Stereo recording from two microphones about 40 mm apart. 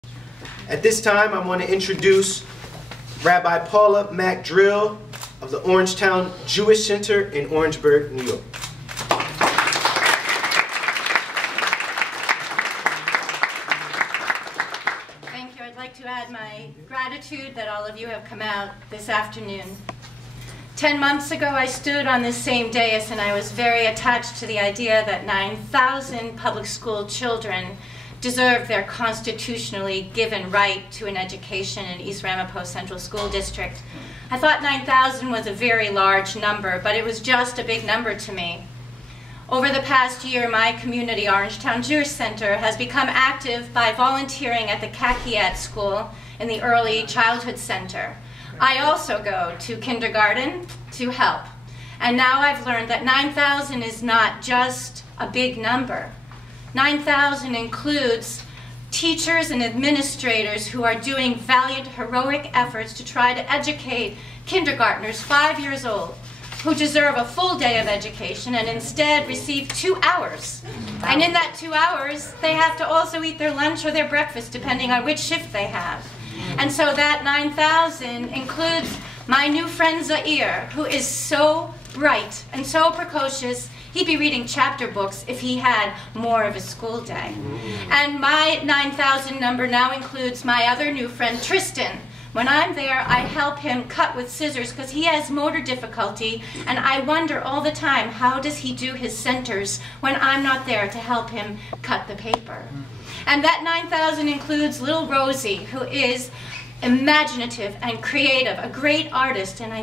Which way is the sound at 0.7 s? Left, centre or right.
Centre.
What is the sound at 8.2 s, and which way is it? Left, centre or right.
Shuffling cards, right.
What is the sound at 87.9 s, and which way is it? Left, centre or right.
A woman's voice, centre.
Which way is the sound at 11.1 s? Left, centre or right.
Right.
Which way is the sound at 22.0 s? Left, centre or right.
Centre.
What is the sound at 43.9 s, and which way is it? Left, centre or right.
A woman's voice, centre.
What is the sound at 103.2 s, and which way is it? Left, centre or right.
A woman's voice, centre.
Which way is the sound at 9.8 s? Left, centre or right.
Right.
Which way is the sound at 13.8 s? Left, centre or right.
Right.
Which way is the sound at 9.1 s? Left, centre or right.
Right.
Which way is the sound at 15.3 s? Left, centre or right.
Centre.